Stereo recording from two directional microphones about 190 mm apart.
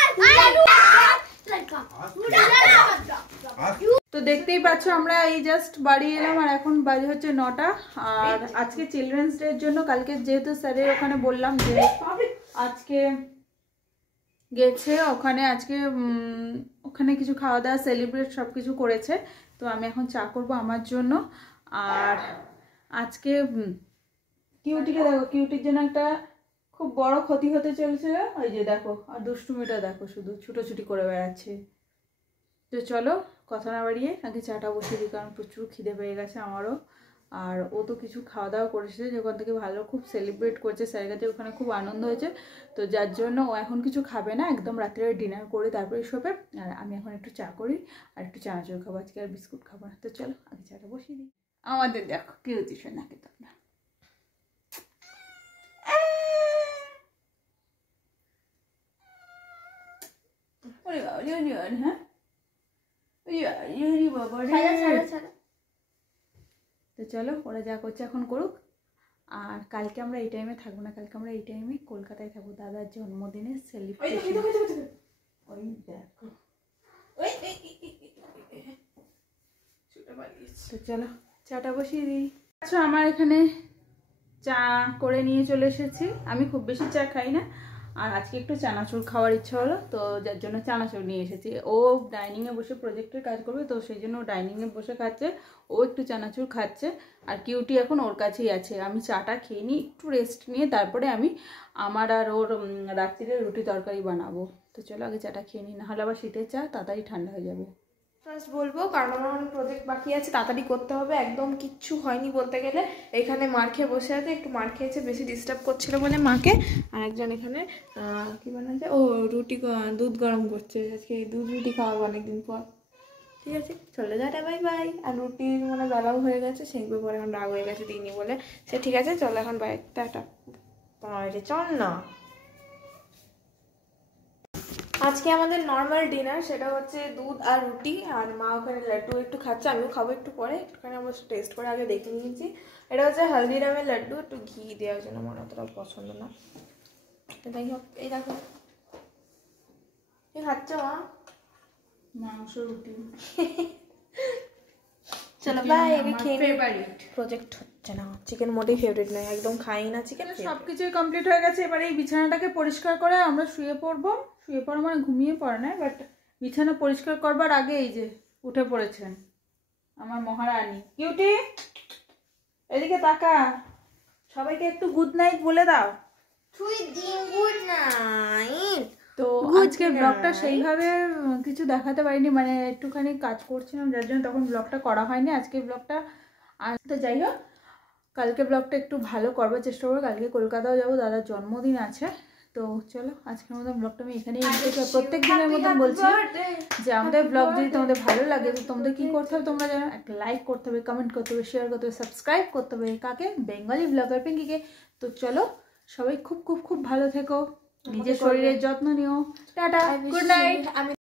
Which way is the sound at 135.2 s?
15° left (ahead or behind).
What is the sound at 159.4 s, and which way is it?
A woman's voice, 5° right (ahead or behind).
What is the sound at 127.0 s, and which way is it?
A woman's voice, 10° right (ahead or behind).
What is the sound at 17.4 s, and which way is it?
Speech, 5° left (ahead or behind).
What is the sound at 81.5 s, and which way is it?
A woman's voice, 5° right (ahead or behind).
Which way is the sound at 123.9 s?
Centre (ahead or behind).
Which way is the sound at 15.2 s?
Centre (ahead or behind).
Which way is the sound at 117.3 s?
25° right (ahead or behind).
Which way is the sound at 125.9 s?
15° right (ahead or behind).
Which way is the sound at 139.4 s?
25° left (ahead or behind).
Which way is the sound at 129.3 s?
Centre (ahead or behind).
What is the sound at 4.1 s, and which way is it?
Speech, 5° left (ahead or behind).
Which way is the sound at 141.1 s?
15° left (ahead or behind).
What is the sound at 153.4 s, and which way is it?
A woman's voice, 20° left (ahead or behind).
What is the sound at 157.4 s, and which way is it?
A woman's voice, 10° left (ahead or behind).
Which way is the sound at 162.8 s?
Centre (ahead or behind).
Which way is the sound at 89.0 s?
Centre (ahead or behind).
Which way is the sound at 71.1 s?
10° left (ahead or behind).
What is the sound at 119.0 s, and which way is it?
A woman's voice, 40° right (ahead or behind).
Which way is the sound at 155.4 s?
Centre (ahead or behind).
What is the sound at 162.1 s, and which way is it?
A woman's voice, 15° left (ahead or behind).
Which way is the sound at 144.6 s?
Centre (ahead or behind).